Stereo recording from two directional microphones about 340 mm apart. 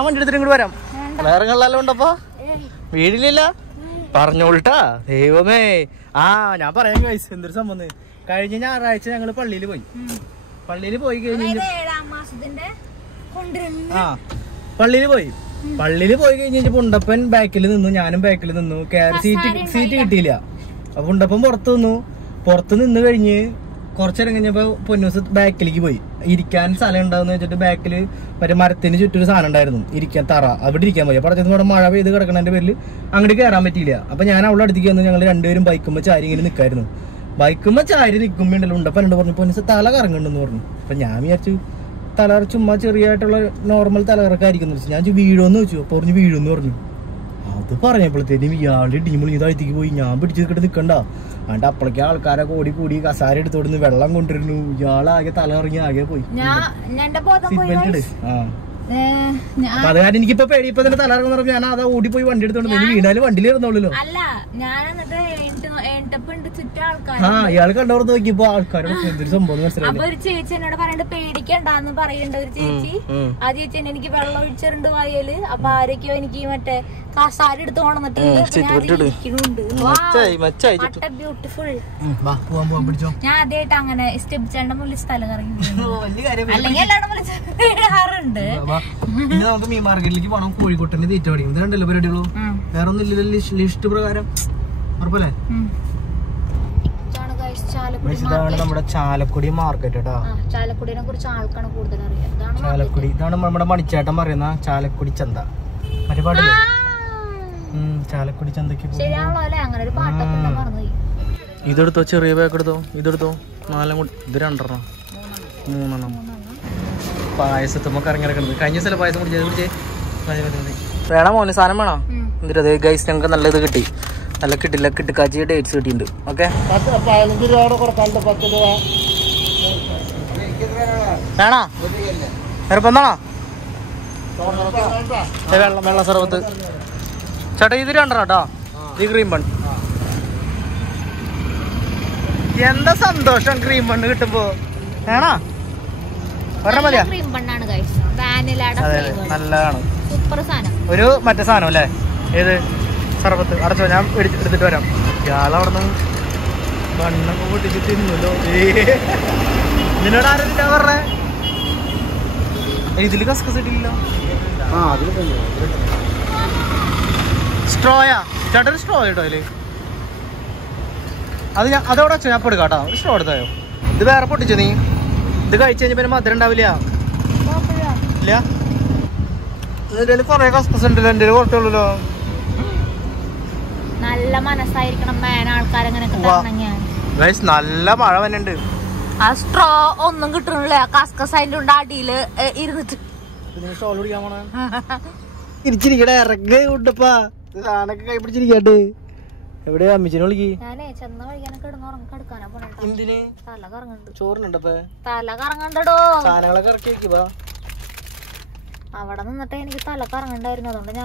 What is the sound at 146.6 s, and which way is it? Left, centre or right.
Speech, centre.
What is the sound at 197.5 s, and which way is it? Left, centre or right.
Speech, centre.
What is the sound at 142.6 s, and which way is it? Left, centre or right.
Speech, centre.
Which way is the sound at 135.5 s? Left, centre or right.
Centre.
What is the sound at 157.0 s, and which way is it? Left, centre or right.
Speech, centre.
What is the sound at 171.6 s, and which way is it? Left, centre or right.
Speech, centre.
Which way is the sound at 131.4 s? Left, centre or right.
Centre.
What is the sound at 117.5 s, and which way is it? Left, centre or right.
Speech, centre.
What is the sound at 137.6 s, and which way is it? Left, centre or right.
Speech, centre.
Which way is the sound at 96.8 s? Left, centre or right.
Centre.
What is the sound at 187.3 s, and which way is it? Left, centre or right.
Speech, centre.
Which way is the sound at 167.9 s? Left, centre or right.
Centre.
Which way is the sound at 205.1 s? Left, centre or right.
Centre.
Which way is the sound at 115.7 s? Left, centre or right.
Centre.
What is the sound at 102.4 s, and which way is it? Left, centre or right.
Speech, centre.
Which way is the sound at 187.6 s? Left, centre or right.
Centre.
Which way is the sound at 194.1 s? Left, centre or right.
Centre.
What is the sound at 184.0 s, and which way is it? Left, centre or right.
Speech, centre.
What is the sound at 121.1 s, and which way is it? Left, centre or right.
Speech, centre.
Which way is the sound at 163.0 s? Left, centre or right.
Centre.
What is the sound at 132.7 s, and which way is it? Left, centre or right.
Speech, centre.